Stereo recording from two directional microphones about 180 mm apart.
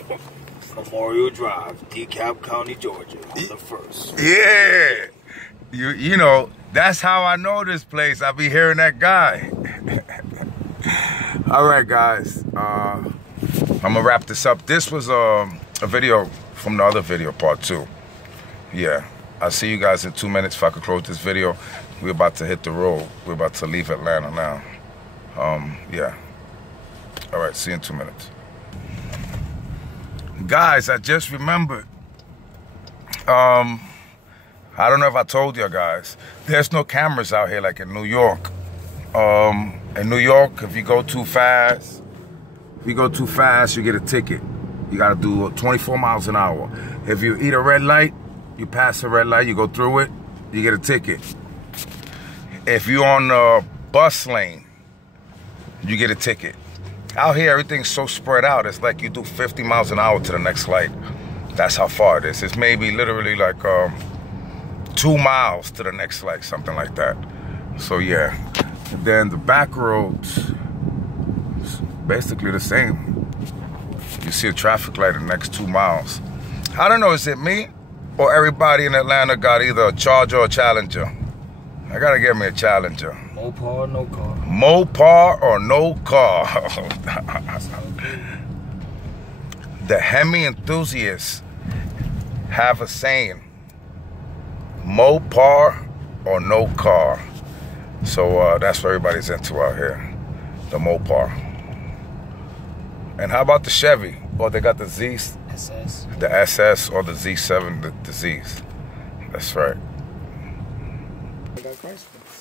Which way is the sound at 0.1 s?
50° right (ahead or behind).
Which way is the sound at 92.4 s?
5° right (ahead or behind).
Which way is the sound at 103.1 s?
Centre (ahead or behind).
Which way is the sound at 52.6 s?
Centre (ahead or behind).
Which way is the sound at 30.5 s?
Centre (ahead or behind).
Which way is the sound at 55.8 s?
Centre (ahead or behind).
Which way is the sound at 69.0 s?
20° right (ahead or behind).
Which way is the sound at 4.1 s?
15° right (ahead or behind).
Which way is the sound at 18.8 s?
5° left (ahead or behind).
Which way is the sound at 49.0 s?
20° right (ahead or behind).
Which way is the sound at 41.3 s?
5° right (ahead or behind).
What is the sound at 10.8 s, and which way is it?
Speech, 30° right (ahead or behind).